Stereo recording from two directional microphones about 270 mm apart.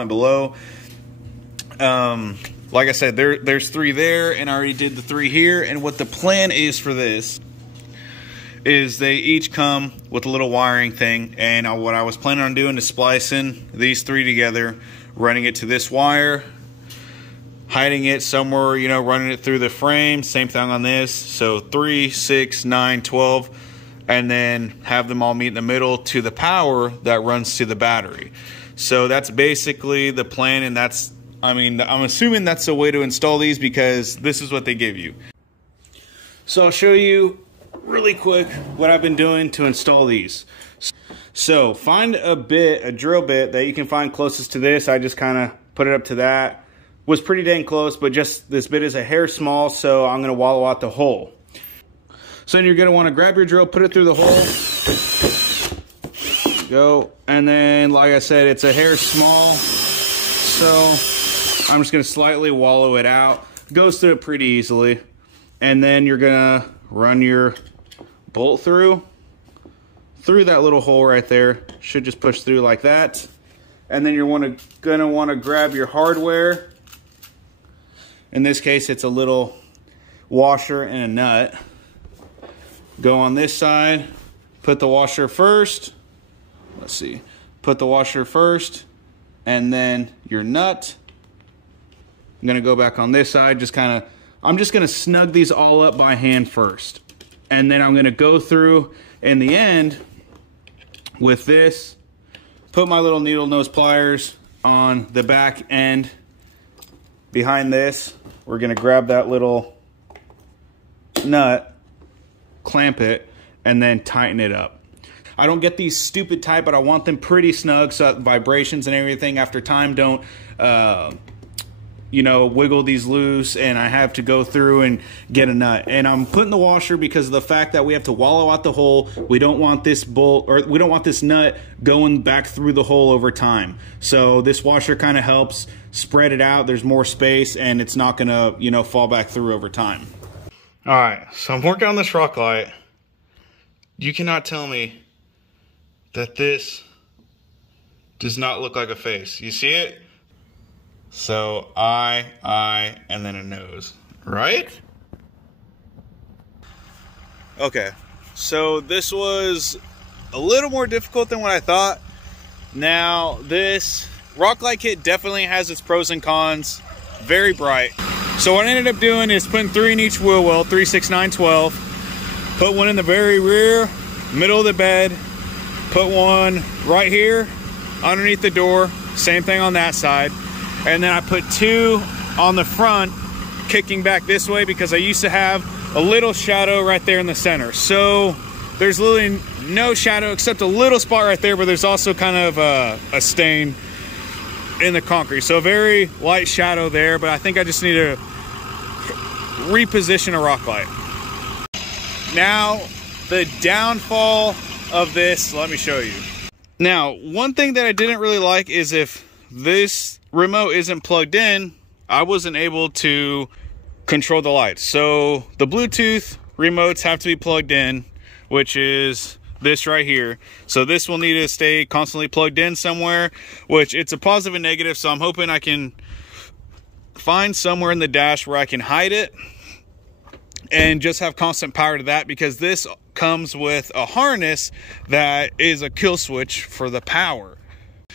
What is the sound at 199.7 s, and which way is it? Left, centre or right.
Speech, centre.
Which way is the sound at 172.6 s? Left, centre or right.
Left.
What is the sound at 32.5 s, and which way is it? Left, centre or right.
A man's voice, centre.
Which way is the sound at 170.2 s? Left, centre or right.
Left.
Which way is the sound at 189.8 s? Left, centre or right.
Centre.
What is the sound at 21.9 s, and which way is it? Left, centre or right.
Speech, centre.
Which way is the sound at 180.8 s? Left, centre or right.
Centre.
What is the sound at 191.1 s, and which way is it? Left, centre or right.
Speech, left.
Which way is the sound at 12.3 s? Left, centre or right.
Left.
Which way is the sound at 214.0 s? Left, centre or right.
Left.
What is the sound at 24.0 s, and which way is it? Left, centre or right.
A man's voice, centre.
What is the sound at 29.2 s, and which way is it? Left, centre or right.
A man's voice, centre.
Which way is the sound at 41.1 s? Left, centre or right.
Right.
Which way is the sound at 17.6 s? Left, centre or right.
Centre.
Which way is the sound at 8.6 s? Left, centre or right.
Centre.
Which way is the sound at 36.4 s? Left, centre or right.
Right.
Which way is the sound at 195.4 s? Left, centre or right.
Left.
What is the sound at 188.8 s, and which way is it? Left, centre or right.
Speech, left.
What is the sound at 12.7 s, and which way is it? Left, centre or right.
Speech, centre.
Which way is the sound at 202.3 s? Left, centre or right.
Centre.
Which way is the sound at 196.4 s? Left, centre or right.
Centre.